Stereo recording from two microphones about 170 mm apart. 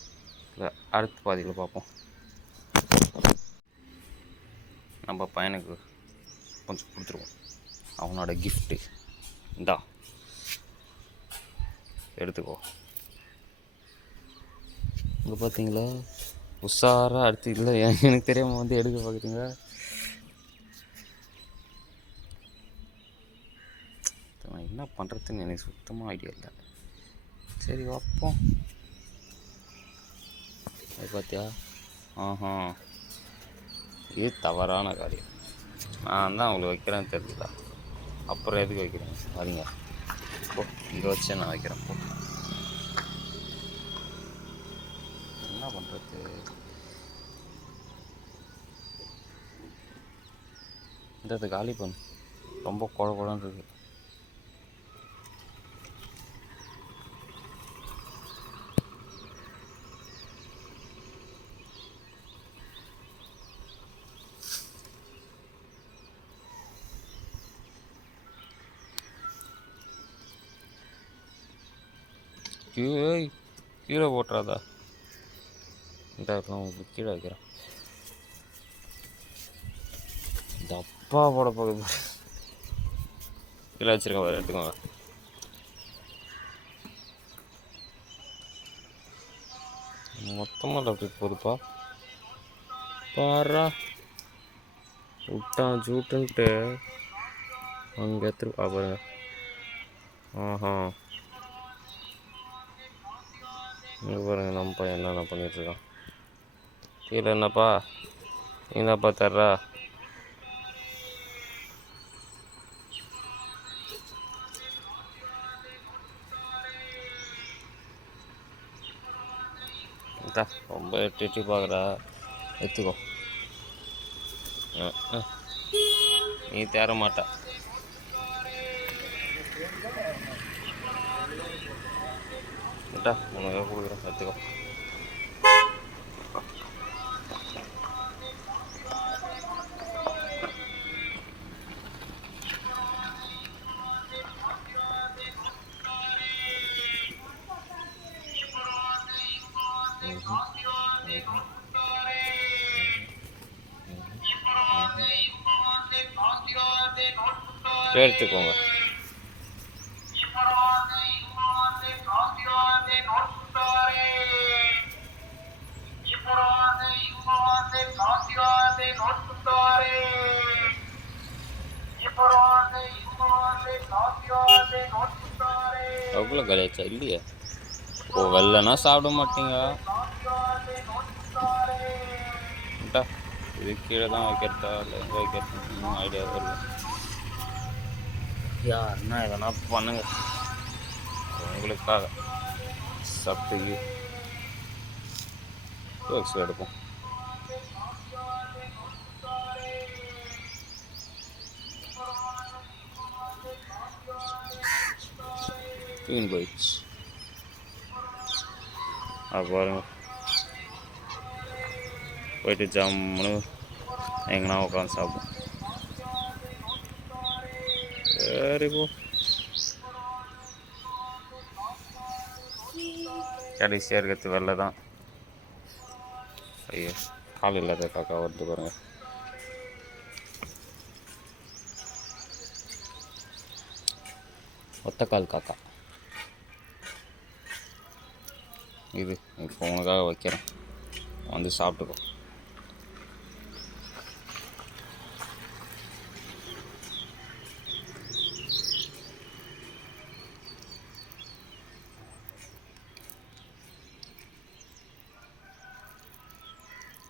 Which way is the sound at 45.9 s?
25° left (ahead or behind).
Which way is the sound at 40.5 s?
15° left (ahead or behind).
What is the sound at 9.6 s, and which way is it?
Speech, 35° left (ahead or behind).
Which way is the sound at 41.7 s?
30° left (ahead or behind).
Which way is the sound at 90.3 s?
30° left (ahead or behind).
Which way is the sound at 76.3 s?
25° left (ahead or behind).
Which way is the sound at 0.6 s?
10° left (ahead or behind).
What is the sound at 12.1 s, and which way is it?
Speech, 35° left (ahead or behind).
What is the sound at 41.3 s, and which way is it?
Speech, 25° left (ahead or behind).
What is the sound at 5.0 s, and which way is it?
Speech, 10° left (ahead or behind).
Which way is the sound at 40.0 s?
Centre (ahead or behind).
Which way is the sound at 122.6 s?
50° left (ahead or behind).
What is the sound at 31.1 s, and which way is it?
Speech, 30° left (ahead or behind).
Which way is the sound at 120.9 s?
35° left (ahead or behind).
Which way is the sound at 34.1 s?
25° left (ahead or behind).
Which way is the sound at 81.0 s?
20° left (ahead or behind).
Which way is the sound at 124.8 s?
40° left (ahead or behind).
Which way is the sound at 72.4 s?
30° left (ahead or behind).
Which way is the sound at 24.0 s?
10° left (ahead or behind).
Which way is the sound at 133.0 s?
30° left (ahead or behind).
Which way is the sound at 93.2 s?
35° left (ahead or behind).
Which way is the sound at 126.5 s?
40° left (ahead or behind).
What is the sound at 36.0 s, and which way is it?
Speech, 15° left (ahead or behind).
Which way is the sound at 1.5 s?
5° right (ahead or behind).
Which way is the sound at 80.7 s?
40° left (ahead or behind).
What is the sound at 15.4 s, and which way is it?
Speech, 45° left (ahead or behind).